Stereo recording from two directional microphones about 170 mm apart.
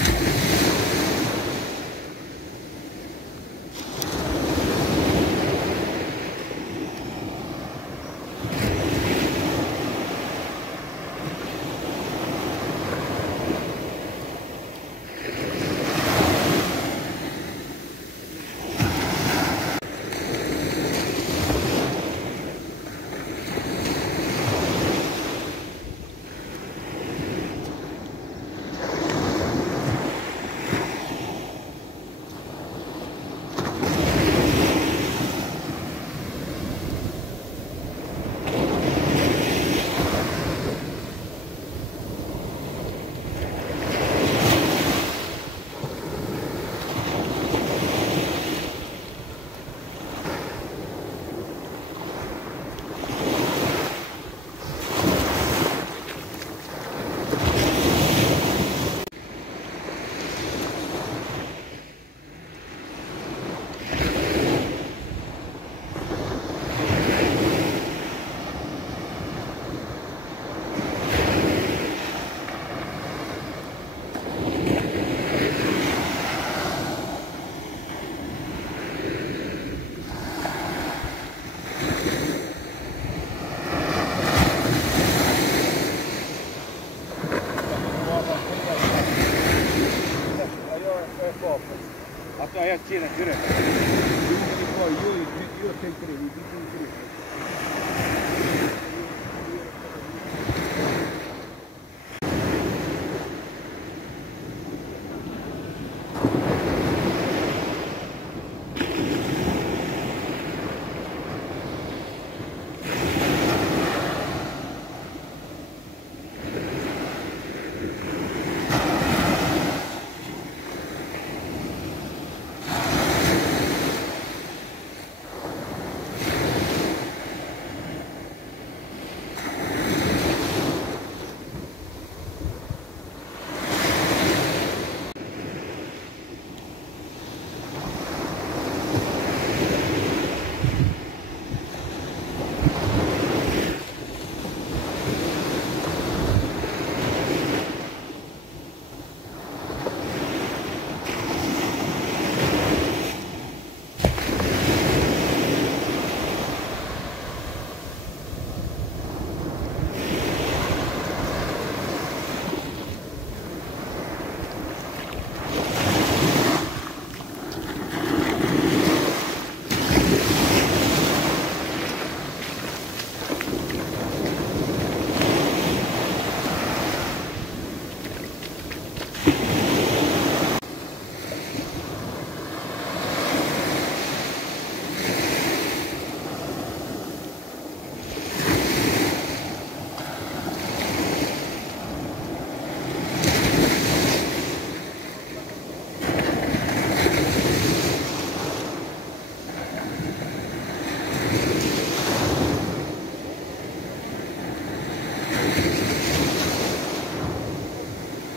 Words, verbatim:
Jag känner inte det. Jag tänkte det.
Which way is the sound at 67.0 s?
55° right (ahead or behind).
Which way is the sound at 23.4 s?
70° left (ahead or behind).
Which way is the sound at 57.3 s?
25° right (ahead or behind).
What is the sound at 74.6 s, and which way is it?
Boat, 50° right (ahead or behind).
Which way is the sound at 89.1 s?
75° left (ahead or behind).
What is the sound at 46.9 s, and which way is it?
Waves, 35° right (ahead or behind).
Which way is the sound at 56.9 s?
15° right (ahead or behind).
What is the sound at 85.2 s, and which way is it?
Waves, 80° left.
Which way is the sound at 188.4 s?
60° left (ahead or behind).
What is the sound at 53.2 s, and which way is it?
Waves, 35° right (ahead or behind).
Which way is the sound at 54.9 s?
30° right (ahead or behind).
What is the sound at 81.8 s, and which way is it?
Waves, 90° left.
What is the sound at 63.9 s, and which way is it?
Ocean, 55° right (ahead or behind).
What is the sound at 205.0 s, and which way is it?
Waves, 90° left.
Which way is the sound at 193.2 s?
65° left (ahead or behind).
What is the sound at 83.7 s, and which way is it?
Vehicle, 10° right (ahead or behind).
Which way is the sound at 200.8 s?
90° left.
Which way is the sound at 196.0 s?
60° left (ahead or behind).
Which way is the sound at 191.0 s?
55° left (ahead or behind).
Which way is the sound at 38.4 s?
35° right (ahead or behind).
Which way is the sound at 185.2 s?
60° left (ahead or behind).